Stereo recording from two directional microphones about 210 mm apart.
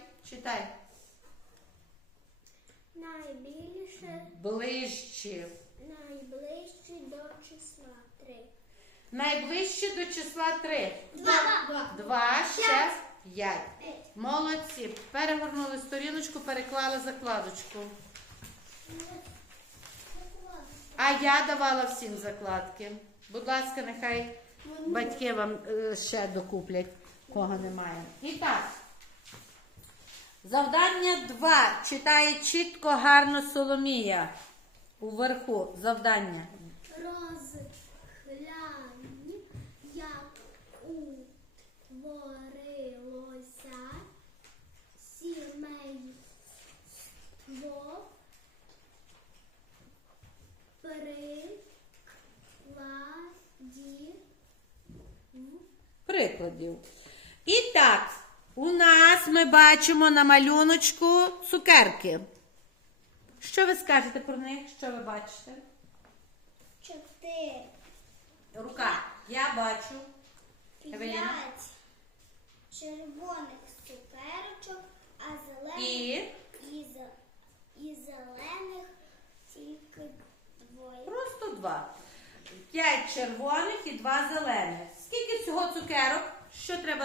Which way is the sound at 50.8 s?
50° right (ahead or behind).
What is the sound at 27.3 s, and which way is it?
A woman's voice, 45° left (ahead or behind).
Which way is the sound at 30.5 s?
20° left (ahead or behind).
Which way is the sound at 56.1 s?
25° left (ahead or behind).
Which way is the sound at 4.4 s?
5° left (ahead or behind).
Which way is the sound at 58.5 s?
40° left (ahead or behind).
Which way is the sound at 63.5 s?
55° left (ahead or behind).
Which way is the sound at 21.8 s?
5° right (ahead or behind).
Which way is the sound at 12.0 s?
5° left (ahead or behind).